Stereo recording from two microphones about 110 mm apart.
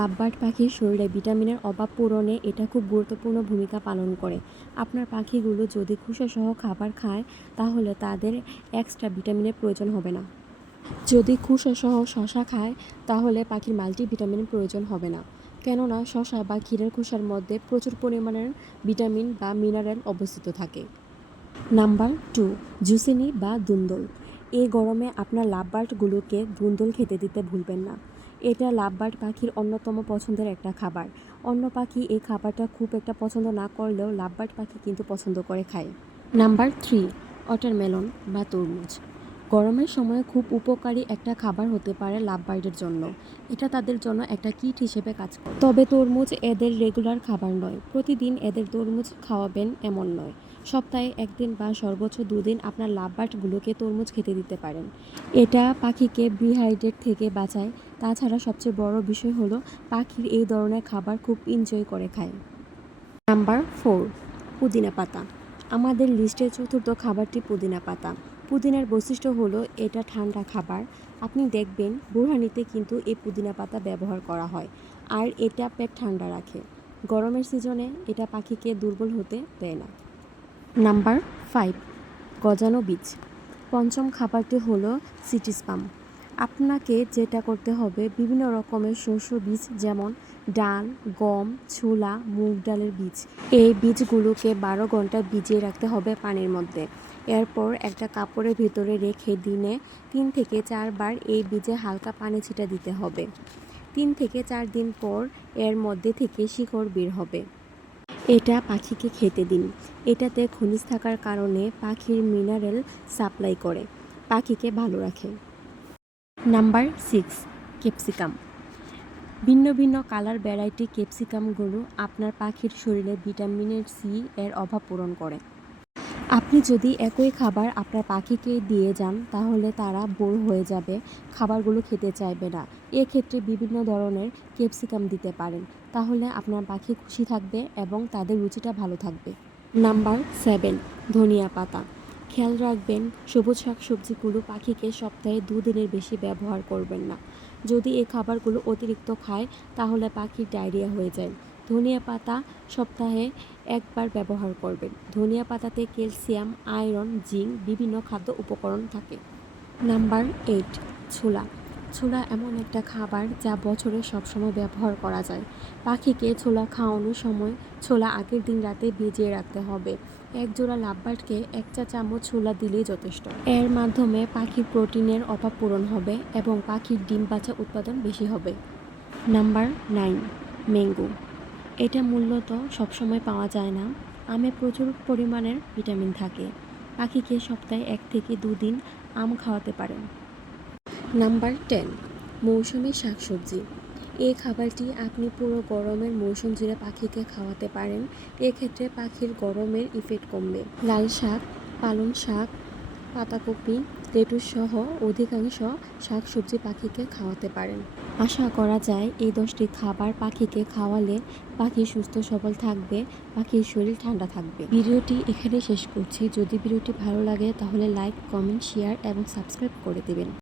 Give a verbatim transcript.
Lovebird পাখির শরীরে ভিটামিনের অভাব পূরণে এটা খুব গুরুত্বপূর্ণ ভূমিকা পালন করে। আপনার পাখিগুলো যদি খোসাসহ খাবার খায় তাহলে তাদের এক্সট্রা ভিটামিনের প্রয়োজন হবে না। যদি খোসাসহ শসা খায় তাহলে পাখির মাল্টিভিটামিনের প্রয়োজন হবে না, কেননা শসা বা ক্ষীরের খোসার মধ্যে প্রচুর পরিমাণের ভিটামিন বা মিনারেল অবস্থিত থাকে। নাম্বার টু, জুসিনি বা দুন্দল। এই গরমে আপনার লাভবার্ডগুলোকে দুন্দল খেতে দিতে ভুলবেন না। এটা লাভবার্ড পাখির অন্যতম পছন্দের একটা খাবার। অন্য পাখি এই খাবারটা খুব একটা পছন্দ না করলেও লাভবার্ড পাখি কিন্তু পছন্দ করে খায়। নাম্বার থ্রি, ওয়াটারমেলন বা তরমুজ। গরমের সময় খুব উপকারী একটা খাবার হতে পারে লাভবার্ডের জন্য। এটা তাদের জন্য একটা কিট হিসেবে কাজ করে। তবে তরমুজ এদের রেগুলার খাবার নয়। প্রতিদিন এদের তরমুজ খাওয়াবেন এমন নয়। সপ্তাহে একদিন বা সর্বোচ্চ দুদিন আপনার লাভবার্ডগুলোকে তরমুজ খেতে দিতে পারেন। এটা পাখিকে ডিহাইড্রেট থেকে বাঁচায়। তাছাড়া সবচেয়ে বড় বিষয় হলো পাখির এই ধরনের খাবার খুব এনজয় করে খায়। নাম্বার ফোর, পুদিনা পাতা। আমাদের লিস্টের চতুর্থ খাবারটি পুদিনা পাতা। পুদিনার বৈশিষ্ট্য হলো এটা ঠান্ডা খাবার। আপনি দেখবেন বুরহানিতে কিন্তু এই পুদিনা পাতা ব্যবহার করা হয়, আর এটা পেট ঠান্ডা রাখে। গরমের সিজনে এটা পাখিকে দুর্বল হতে দেয় না। নাম্বার ফাইভ, গজানো বীজ। পঞ্চম খাবারটি হলো সিটিস পাম। আপনাকে যেটা করতে হবে, বিভিন্ন রকমের শস্য বীজ যেমন ডাল, গম, ছোলা, মুগ ডালের বীজ, এই বীজগুলোকে বারো ঘন্টা ভিজিয়ে রাখতে হবে পানির মধ্যে। এরপর একটা কাপড়ের ভিতরে রেখে দিনে তিন থেকে চারবার এই বীজে হালকা পানি ছিটা দিতে হবে। তিন থেকে চার দিন পর এর মধ্যে থেকে শিকড় বের হবে। এটা পাখিকে খেতে দিন। এটাতে খনিজ থাকার কারণে পাখির মিনারেল সাপ্লাই করে, পাখিকে ভালো রাখে। Number six, capsicum. ভিন্ন ভিন্ন কালার ভ্যারাইটি ক্যাপসিকামগুলো আপনার পাখির শরীরে ভিটামিনের সি এর অভাব পূরণ করে। আপনি যদি একই খাবার আপনার পাখিকে দিয়ে যান তাহলে তারা বোর হয়ে যাবে, খাবারগুলো খেতে চাইবে না। এক্ষেত্রে বিভিন্ন ধরনের ক্যাপসিকাম দিতে পারেন, তাহলে আপনার পাখি খুশি থাকবে এবং তাদের রুচিটা ভালো থাকবে। নাম্বার সেভেন, ধনিয়া পাতা। খেয়াল রাখবেন সবুজ শাক সবজিগুলো পাখিকে সপ্তাহে দুদিনের বেশি ব্যবহার করবেন না। যদি এই খাবারগুলো অতিরিক্ত খায় তাহলে পাখির ডায়রিয়া হয়ে যায়। ধনিয়া পাতা সপ্তাহে একবার ব্যবহার করবেন। ধনিয়া পাতাতে ক্যালসিয়াম, আয়রন, জিঙ্ক, বিভিন্ন খাদ্য উপকরণ থাকে। নাম্বার এইট, ছোলা। ছোলা এমন একটা খাবার যা বছরে সবসময় ব্যবহার করা যায়। পাখিকে ছোলা খাওয়ানোর সময় ছোলা আগের দিন রাতে ভিজিয়ে রাখতে হবে। এক জোড়া লাভবার্ডকে এক চা চামচ ছোলা দিলেই যথেষ্ট। এর মাধ্যমে পাখির প্রোটিনের অভাব পূরণ হবে এবং পাখির ডিম বাচ্চা উৎপাদন বেশি হবে। Number nine, mango. এটা মূলত সবসময় পাওয়া যায় না। আমে প্রচুর পরিমাণের ভিটামিন থাকে। পাখিকে সপ্তাহে এক থেকে দুদিন আম খাওয়াতে পারেন। নাম্বার টেন, মৌসুমি শাকসবজি। এই খাবারটি আপনি পুরো গরমের মৌসুম জুড়ে পাখিকে খাওয়াতে পারেন। এক্ষেত্রে পাখির গরমের ইফেক্ট কমবে। লাল শাক, পালং শাক, পাতাকপি, লেটুস সহ অধিকাংশ শাকসবজি পাখিকে খাওয়াতে পারেন। আশা করা যায় এই দশটি খাবার পাখিকে খাওয়ালে পাখি সুস্থ সবল থাকবে, পাখির শরীর ঠান্ডা থাকবে। ভিডিওটি এখানে শেষ করছি। যদি ভিডিওটি ভালো লাগে তাহলে লাইক, কমেন্ট, শেয়ার এবং সাবস্ক্রাইব করে দেবেন।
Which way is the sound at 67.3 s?
90° right.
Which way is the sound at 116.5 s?
70° right (ahead or behind).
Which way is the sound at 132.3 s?
30° right (ahead or behind).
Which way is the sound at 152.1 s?
40° right (ahead or behind).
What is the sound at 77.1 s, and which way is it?
Speech, 40° right (ahead or behind).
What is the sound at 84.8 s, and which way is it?
Speech, 30° right (ahead or behind).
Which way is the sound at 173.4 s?
60° right (ahead or behind).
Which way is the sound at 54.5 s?
25° right (ahead or behind).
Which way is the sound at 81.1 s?
35° right (ahead or behind).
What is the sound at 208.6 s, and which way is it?
Speech, 55° right (ahead or behind).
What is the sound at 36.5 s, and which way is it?
Speech, 40° right (ahead or behind).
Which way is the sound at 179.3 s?
90° right.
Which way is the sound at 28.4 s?
25° right (ahead or behind).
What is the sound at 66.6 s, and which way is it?
Speech, 30° right (ahead or behind).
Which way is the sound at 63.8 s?
20° right (ahead or behind).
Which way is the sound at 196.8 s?
35° right (ahead or behind).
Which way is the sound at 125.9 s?
35° right (ahead or behind).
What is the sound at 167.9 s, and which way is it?
Speech, 40° right (ahead or behind).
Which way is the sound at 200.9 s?
40° right (ahead or behind).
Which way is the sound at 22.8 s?
30° right (ahead or behind).